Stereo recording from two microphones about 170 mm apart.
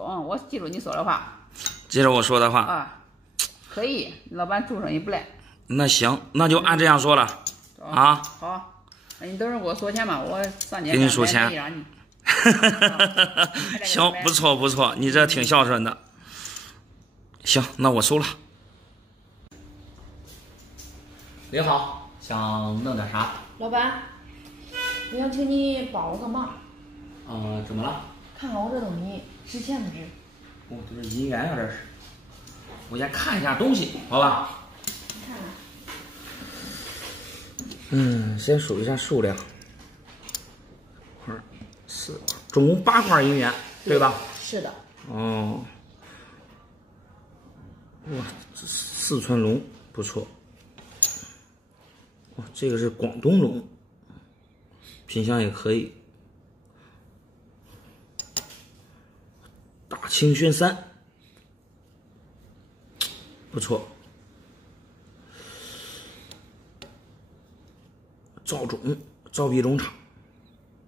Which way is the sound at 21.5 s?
70° left (ahead or behind).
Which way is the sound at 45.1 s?
15° left (ahead or behind).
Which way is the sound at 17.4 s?
Centre (ahead or behind).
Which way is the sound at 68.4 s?
20° left (ahead or behind).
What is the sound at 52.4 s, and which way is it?
Speech, 20° left (ahead or behind).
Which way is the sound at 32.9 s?
15° left (ahead or behind).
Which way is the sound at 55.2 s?
20° left (ahead or behind).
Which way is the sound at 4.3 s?
10° left (ahead or behind).